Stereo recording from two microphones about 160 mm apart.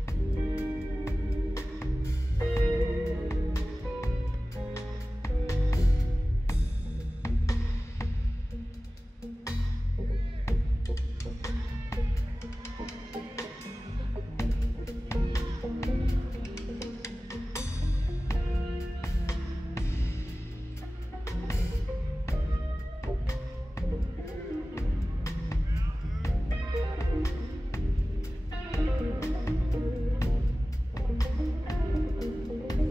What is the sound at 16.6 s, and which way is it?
Music, 20° left (ahead or behind).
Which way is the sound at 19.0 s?
20° left (ahead or behind).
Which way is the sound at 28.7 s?
15° left (ahead or behind).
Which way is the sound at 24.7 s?
15° left (ahead or behind).